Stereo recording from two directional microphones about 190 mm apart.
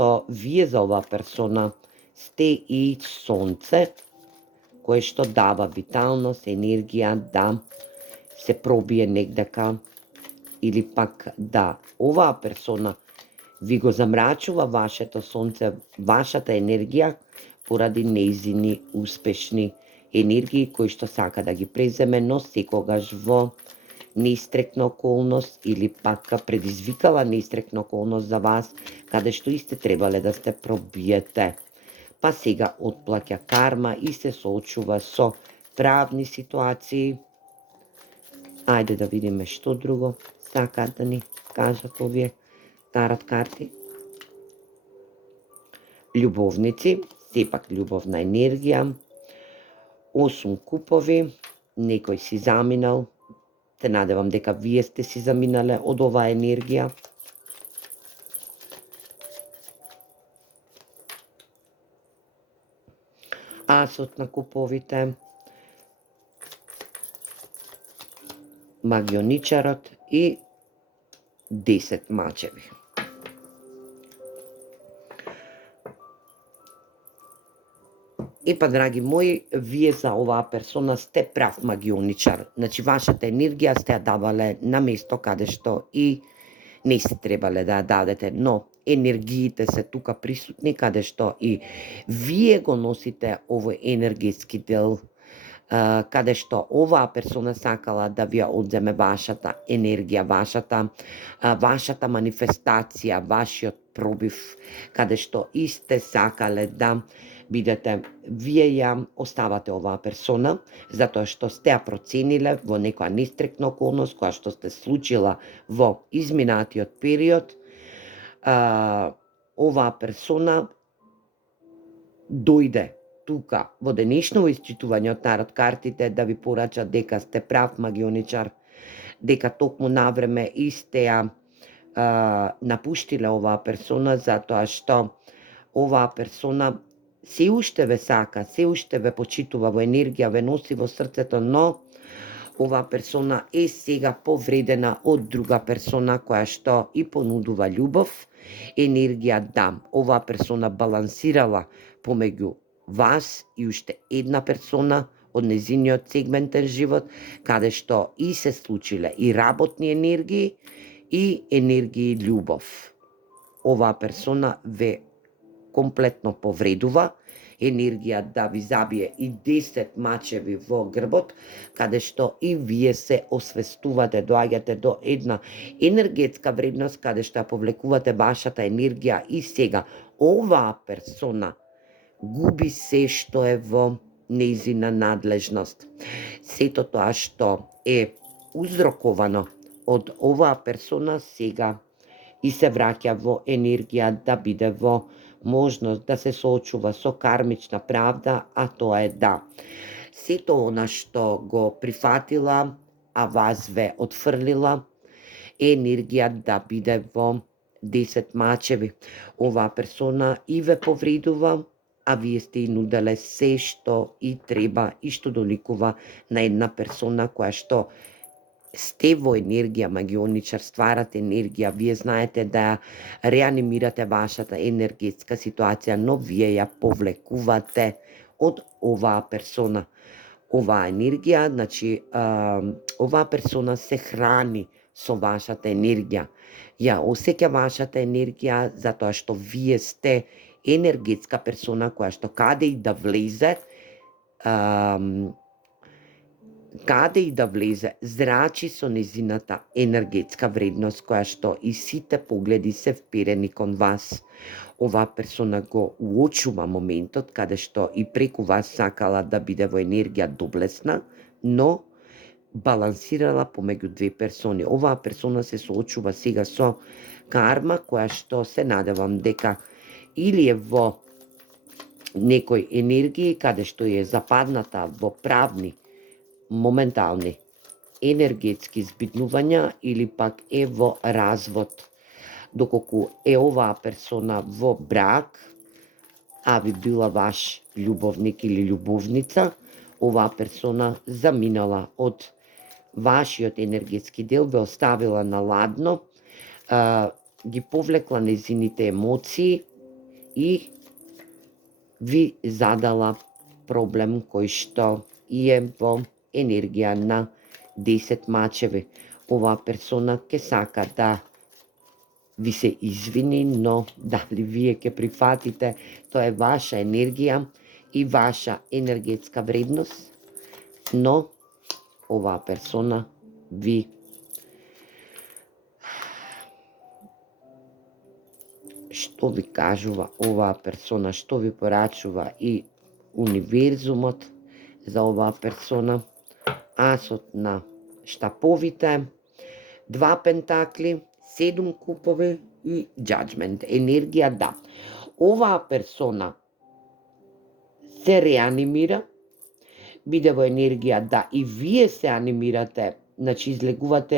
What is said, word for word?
Vezova persona ste i sonce, koje što dava vitalnost, energija da se probije negdaka, ili pak da ova persona vi го замрачува вашето сонце, вашата енергија, поради нејзини успешни енергии кои што сака да ги преземе, но секогаш во неистрекна околност или пак предизвикала неистрекна околност за вас, каде што исте требале да сте пробиете. Па сега отплаќа карма и се соочува со правни ситуации. Ајде да видиме што друго сакаат да ни кажат овие тарот карти. Љубовници, сепак љубовна енергија, осум купови, некој си заминал, те надевам дека вие сте си заминале од оваа енергија. Асот на куповите, магионичарот и десет мачеви. И па, драги мои, вие за оваа персона сте прав магионичар. Значи, вашата енергија сте ја давале на место каде што и не сте требале да ја дадете, но енергиите се тука присутни, каде што и вие го носите овој енергетски дел, каде што оваа персона сакала да ви ја одземе вашата енергија, вашата, вашата манифестација, вашиот пробив, каде што и сте сакале да бидете, вие ја оставате оваа персона, затоа што сте ја процениле во некоја нестрекна околност, која што сте случила во изминатиот период. А, оваа персона дојде тука во денешно исчитување од тарот картите да ви порача дека сте прав магионичар, дека токму навреме и сте ја а, напуштиле оваа персона, затоа што оваа персона се уште ве сака, се уште ве почитува во енергија, ве носи во срцето, но оваа персона е сега повредена од друга персона која што и понудува љубов, енергија да. Оваа персона балансирала помеѓу вас и уште една персона од незиниот сегментен живот, каде што и се случиле и работни енергии и енергии љубов. Оваа персона ве комплетно повредува, енергија да ви забие и десет мачеви во грбот, каде што и вие се освестувате, доаѓате до една енергетска вредност, каде што ја повлекувате вашата енергија и сега оваа персона gubi se što je v njezina nadležnost. Sve to što je uzrokovano od ova persona sega i se vraća v energija da bide v možnost da se sočuva so karmična pravda, a to je da sve to ona što go prihvatila, a vazve otvrlila, energija da bide v deset mačevi. Ova persona i ve povredova, a vi ste i nudele sve što i treba i što dolikova na jedna persona koja što stevo energija magioničar, stvarate energija, vi znajete da reanimirate vašata energetska situacija, no vi ja povlekuvate od ova persona. Ova energija, znači um, ova persona se hrani so vašata energija. Ja osjeća vašata energija zato što vi ste energetska persona koja što kade i da vleze um, kade i da vleze zrači so nezinata energetska vrednost koja što i site pogledi se vpereni kon vas. Ova persona go uočuva momentot kada što i preko vas sakala da bide vo energija doblesna, no balansirala pomeđu dve personi. Ova persona se soočuva сега so karma koja što se nadavam deka ili je vo nekoj energiji kada što je zapadnata vo pravni momentalni energetski zbitnuvanja ili pak je vo razvod. Dokoliko je ova persona vo brak, a bi bila vaš ljubovnik ili ljubovnica, ova persona zaminala od vašiot energetski del, bi ostavila na ladno, uh, gi povlekla nezinite emociji i vi zadala problem koji što je vo energija na deset mačevi. Ova persona ke saka da vi se izvini, no da li vi ke prihvatite, to je vaša energija i vaša energetska vrednost, no ova persona vi što vi kažuva ova persona, što vi poračuva i univerzumot za ova persona, asot na štapovite, dva pentakli, sedam kupovi i judgment, energija da. Ova persona se reanimira, bidevo energija da i vi se animirate, znači izleguvate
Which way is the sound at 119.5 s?
40° right (ahead or behind).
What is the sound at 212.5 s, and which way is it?
Speech, 45° right (ahead or behind).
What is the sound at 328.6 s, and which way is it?
Speech, 40° right (ahead or behind).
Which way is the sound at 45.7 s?
35° right (ahead or behind).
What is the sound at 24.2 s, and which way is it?
Speech, 35° right (ahead or behind).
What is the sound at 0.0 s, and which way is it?
Speech, 35° right (ahead or behind).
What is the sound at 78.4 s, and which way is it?
Speech, 50° right (ahead or behind).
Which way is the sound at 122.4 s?
45° right (ahead or behind).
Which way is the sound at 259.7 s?
50° right (ahead or behind).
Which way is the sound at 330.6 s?
40° right (ahead or behind).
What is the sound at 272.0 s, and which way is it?
Speech, 40° right (ahead or behind).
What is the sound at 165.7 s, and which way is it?
Speech, 50° right (ahead or behind).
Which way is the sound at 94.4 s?
40° right (ahead or behind).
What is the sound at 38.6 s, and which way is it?
Speech, 40° right (ahead or behind).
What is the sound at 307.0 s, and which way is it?
Speech, 40° right (ahead or behind).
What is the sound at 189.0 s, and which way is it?
Speech, 45° right (ahead or behind).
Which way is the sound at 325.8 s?
45° right (ahead or behind).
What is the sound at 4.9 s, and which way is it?
Speech, 35° right (ahead or behind).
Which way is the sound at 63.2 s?
40° right (ahead or behind).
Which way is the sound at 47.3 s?
35° right (ahead or behind).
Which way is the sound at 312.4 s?
40° right (ahead or behind).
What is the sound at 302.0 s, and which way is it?
Speech, 40° right (ahead or behind).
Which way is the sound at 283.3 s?
40° right (ahead or behind).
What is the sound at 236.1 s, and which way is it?
Speech, 45° right (ahead or behind).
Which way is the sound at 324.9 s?
45° right (ahead or behind).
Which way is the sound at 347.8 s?
35° right (ahead or behind).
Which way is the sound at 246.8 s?
45° right (ahead or behind).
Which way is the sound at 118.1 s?
45° right (ahead or behind).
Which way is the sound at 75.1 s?
55° right (ahead or behind).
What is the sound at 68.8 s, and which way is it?
Speech, 40° right (ahead or behind).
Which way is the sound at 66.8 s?
15° right (ahead or behind).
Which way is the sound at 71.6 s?
40° right (ahead or behind).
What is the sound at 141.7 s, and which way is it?
Speech, 50° right (ahead or behind).